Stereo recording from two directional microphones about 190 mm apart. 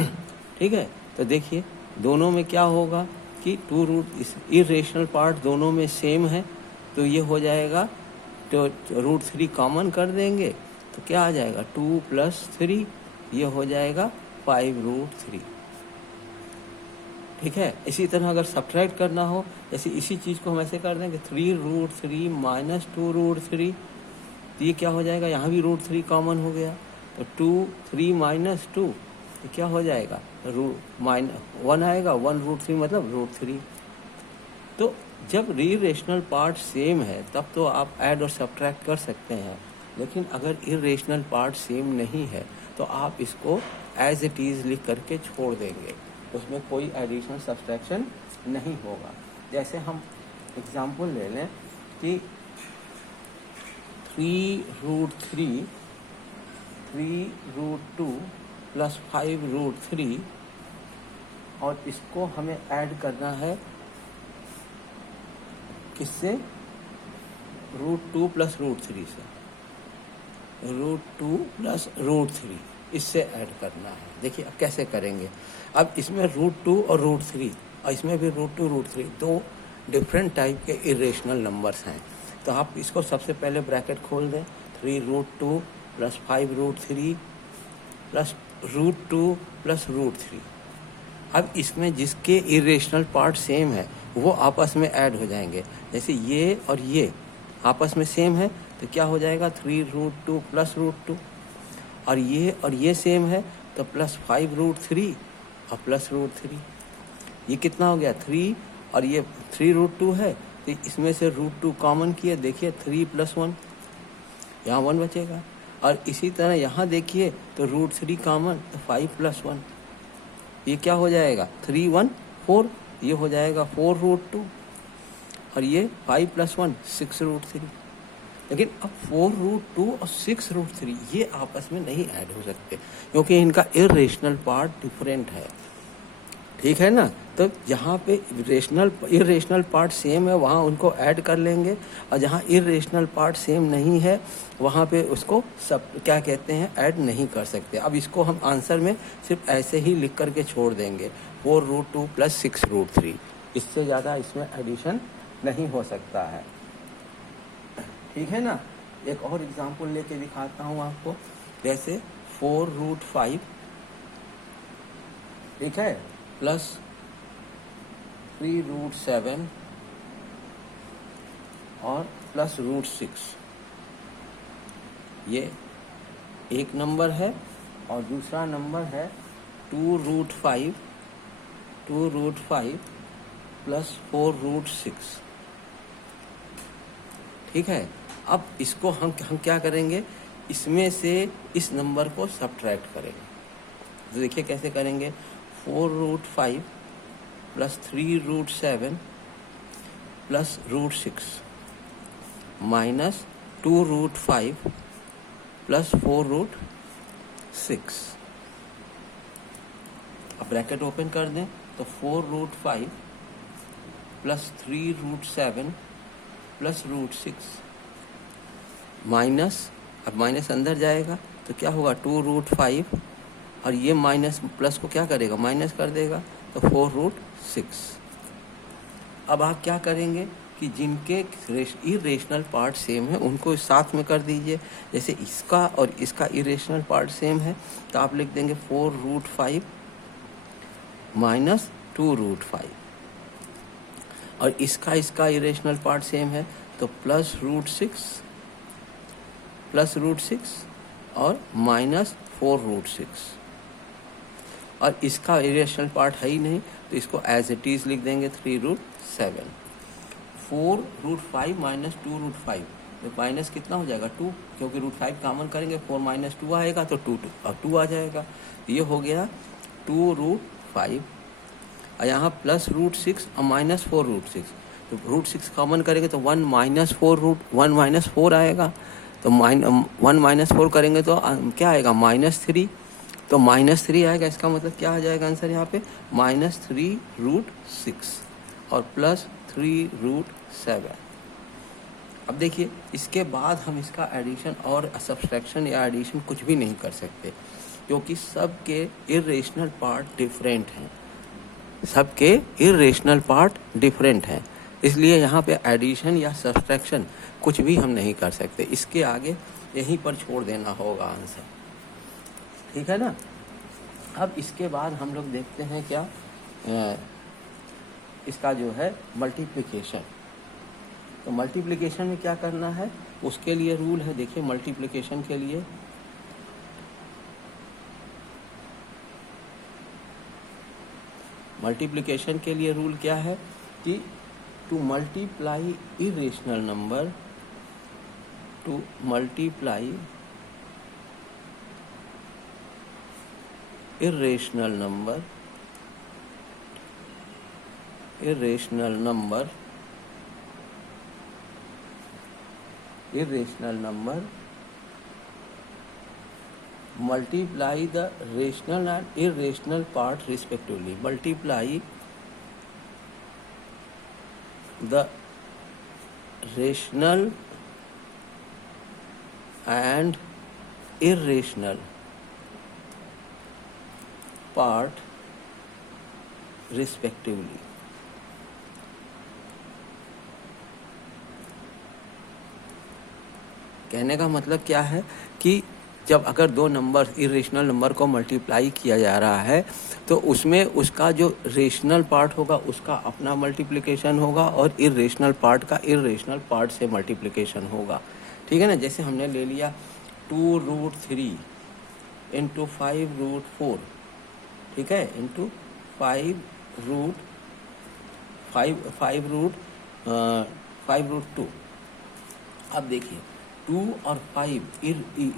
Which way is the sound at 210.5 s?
40° left (ahead or behind).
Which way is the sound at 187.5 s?
50° left (ahead or behind).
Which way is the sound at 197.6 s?
45° left (ahead or behind).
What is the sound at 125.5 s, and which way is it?
Speech, 50° left (ahead or behind).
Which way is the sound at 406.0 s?
40° left (ahead or behind).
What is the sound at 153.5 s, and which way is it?
Speech, 25° left (ahead or behind).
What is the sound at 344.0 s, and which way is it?
Speech, 40° left (ahead or behind).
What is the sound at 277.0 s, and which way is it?
Speech, 50° left (ahead or behind).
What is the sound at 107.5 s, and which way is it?
Speech, 45° left (ahead or behind).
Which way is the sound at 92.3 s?
55° left (ahead or behind).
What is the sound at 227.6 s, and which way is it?
A man's voice, 50° left (ahead or behind).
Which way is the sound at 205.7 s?
45° left (ahead or behind).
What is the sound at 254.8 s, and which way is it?
A man's voice, 45° left (ahead or behind).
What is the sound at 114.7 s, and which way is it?
Speech, 45° left (ahead or behind).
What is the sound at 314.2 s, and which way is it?
Speech, 5° left (ahead or behind).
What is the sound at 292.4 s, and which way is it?
Speech, 50° left (ahead or behind).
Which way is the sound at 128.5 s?
45° left (ahead or behind).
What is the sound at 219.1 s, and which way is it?
A man's voice, 50° left (ahead or behind).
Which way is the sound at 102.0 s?
45° left (ahead or behind).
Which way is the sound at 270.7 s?
45° left (ahead or behind).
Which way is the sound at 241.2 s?
45° left (ahead or behind).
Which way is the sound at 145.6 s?
40° left (ahead or behind).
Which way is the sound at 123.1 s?
45° left (ahead or behind).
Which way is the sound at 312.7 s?
15° left (ahead or behind).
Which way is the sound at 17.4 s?
40° left (ahead or behind).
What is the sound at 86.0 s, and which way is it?
Speech, 40° left (ahead or behind).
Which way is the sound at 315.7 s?
25° left (ahead or behind).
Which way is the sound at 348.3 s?
40° left (ahead or behind).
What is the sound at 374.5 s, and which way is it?
Speech, 35° left (ahead or behind).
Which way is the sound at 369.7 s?
45° left (ahead or behind).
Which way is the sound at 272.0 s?
50° left (ahead or behind).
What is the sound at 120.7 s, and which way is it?
Speech, 45° left (ahead or behind).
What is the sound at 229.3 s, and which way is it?
A man's voice, 45° left (ahead or behind).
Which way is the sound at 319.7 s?
30° left (ahead or behind).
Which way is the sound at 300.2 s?
45° left (ahead or behind).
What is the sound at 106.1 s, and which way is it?
Speech, 45° left (ahead or behind).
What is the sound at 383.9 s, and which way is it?
Speech, 50° left (ahead or behind).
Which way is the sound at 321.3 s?
20° left (ahead or behind).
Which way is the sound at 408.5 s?
40° left (ahead or behind).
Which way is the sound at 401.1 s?
40° left (ahead or behind).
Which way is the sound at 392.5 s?
40° left (ahead or behind).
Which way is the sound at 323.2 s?
30° left (ahead or behind).